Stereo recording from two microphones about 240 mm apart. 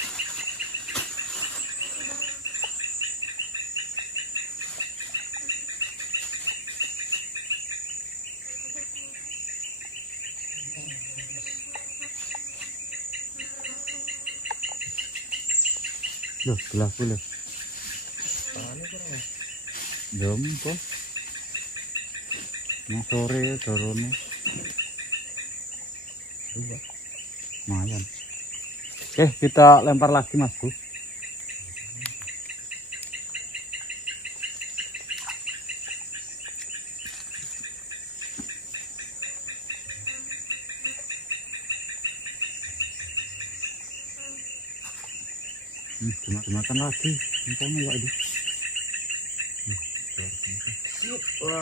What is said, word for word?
Loh, gelapku loh. Tangannya kurang ya? Jempol. Nah, sore dorone. Dua. Lumayan. Oke, kita lempar lagi Mas Bu. Hmm, dimakan lagi. Ini kan enggak ini.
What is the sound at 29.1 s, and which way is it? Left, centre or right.
Speech, centre.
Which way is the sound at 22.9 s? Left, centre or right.
Centre.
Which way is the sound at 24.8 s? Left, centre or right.
Centre.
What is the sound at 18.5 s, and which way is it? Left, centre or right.
Insect, left.